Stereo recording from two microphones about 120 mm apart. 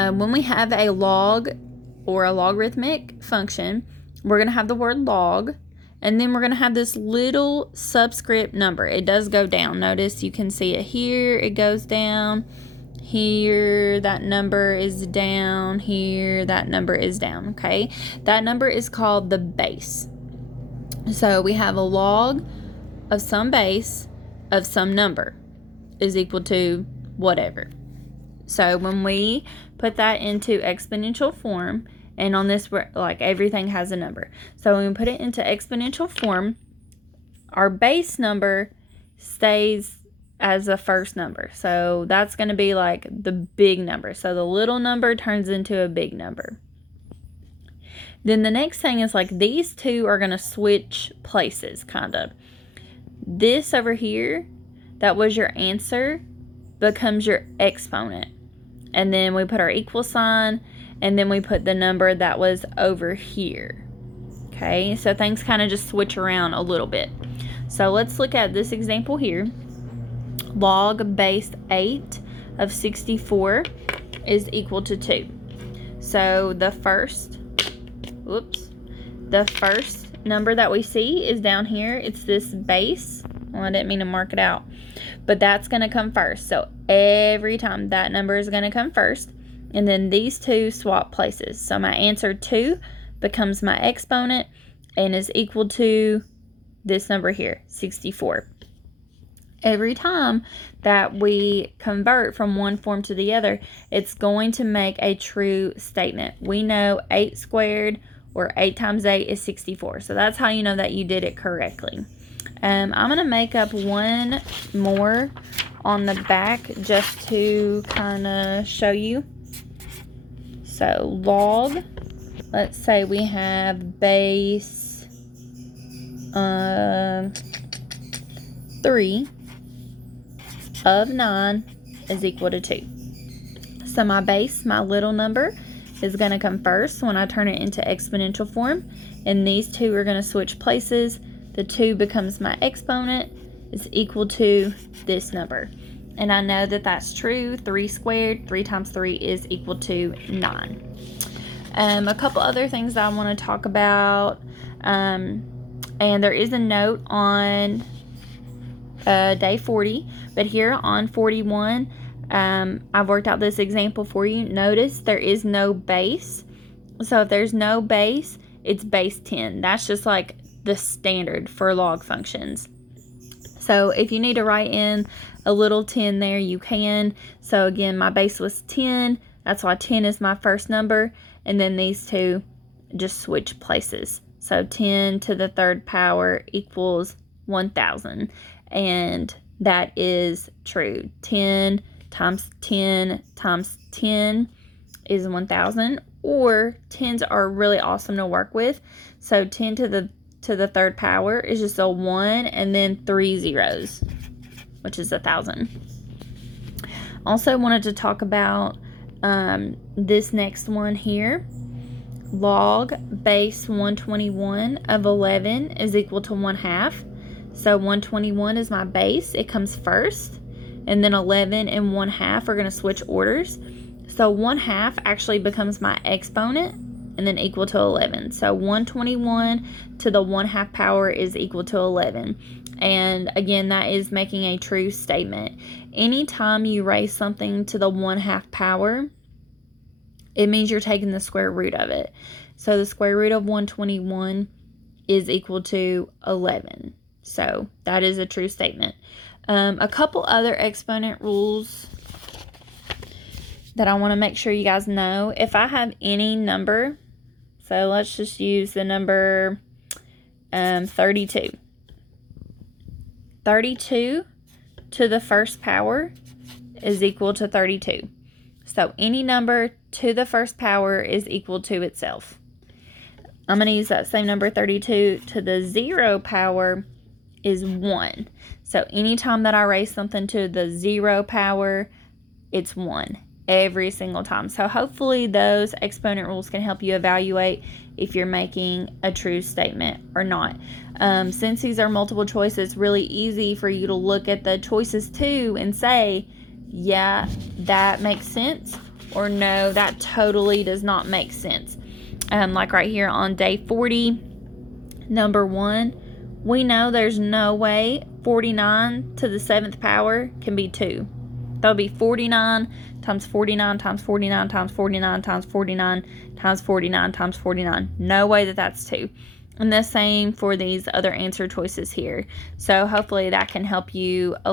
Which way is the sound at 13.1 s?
40° left (ahead or behind).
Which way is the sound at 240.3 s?
30° left (ahead or behind).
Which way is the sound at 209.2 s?
25° left (ahead or behind).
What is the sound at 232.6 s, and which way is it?
Speech, 30° left (ahead or behind).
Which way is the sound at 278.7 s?
20° left (ahead or behind).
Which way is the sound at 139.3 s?
20° left (ahead or behind).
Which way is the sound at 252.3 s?
40° left (ahead or behind).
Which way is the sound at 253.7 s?
35° left (ahead or behind).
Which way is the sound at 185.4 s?
25° left (ahead or behind).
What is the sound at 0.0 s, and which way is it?
Speech, 30° left (ahead or behind).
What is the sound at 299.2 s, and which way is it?
Speech, 15° left (ahead or behind).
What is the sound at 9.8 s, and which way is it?
Speech, 45° left (ahead or behind).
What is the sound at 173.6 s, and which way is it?
A woman's voice, 25° left (ahead or behind).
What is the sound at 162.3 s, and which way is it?
A woman's voice, 25° left (ahead or behind).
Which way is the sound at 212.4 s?
20° left (ahead or behind).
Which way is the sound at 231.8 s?
25° left (ahead or behind).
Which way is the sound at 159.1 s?
35° left (ahead or behind).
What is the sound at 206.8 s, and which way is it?
Speech, 25° left (ahead or behind).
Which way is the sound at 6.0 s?
30° left (ahead or behind).